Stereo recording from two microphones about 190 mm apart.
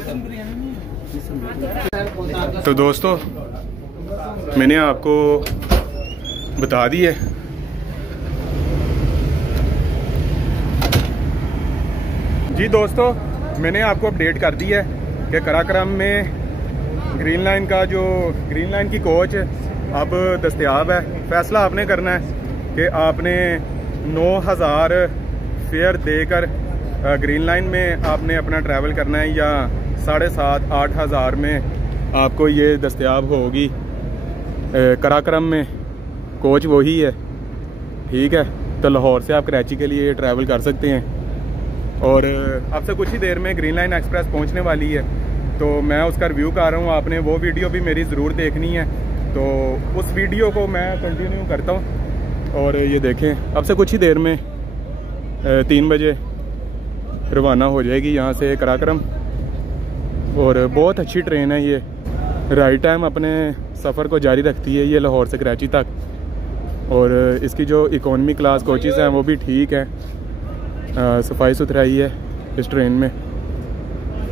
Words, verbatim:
तो दोस्तों मैंने आपको बता दी है जी दोस्तों, मैंने आपको अपडेट कर दी है कि कराक्रम में ग्रीन लाइन का जो ग्रीन लाइन की कोच अब दस्तयाब है। फैसला आपने करना है कि आपने नौ हज़ार फेयर देकर ग्रीन लाइन में आपने अपना ट्रैवल करना है या साढ़े सात आठ हज़ार में आपको ये दस्तयाब होगी। कराक्रम में कोच वही है, ठीक है। तो लाहौर से आप कराची के लिए ट्रैवल कर सकते हैं और अब से कुछ ही देर में ग्रीन लाइन एक्सप्रेस पहुंचने वाली है। तो मैं उसका रिव्यू कर रहा हूँ, आपने वो वीडियो भी मेरी ज़रूर देखनी है। तो उस वीडियो को मैं कंटिन्यू करता हूँ और ये देखें अब से कुछ ही देर में तीन बजे रवाना हो जाएगी यहाँ से कराक्रम। और बहुत अच्छी ट्रेन है ये, राइट टाइम अपने सफ़र को जारी रखती है ये लाहौर से कराची तक। और इसकी जो इकोनॉमी क्लास कोचेस हैं वो भी ठीक है, सफाई सुथराई है इस ट्रेन में।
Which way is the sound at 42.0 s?
5° right (ahead or behind).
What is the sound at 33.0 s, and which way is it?
Speech, 35° right (ahead or behind).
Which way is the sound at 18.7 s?
20° left (ahead or behind).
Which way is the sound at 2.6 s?
10° right (ahead or behind).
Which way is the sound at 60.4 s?
20° right (ahead or behind).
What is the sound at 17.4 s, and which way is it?
Speech, 15° left (ahead or behind).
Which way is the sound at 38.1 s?
15° right (ahead or behind).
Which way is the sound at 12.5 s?
10° left (ahead or behind).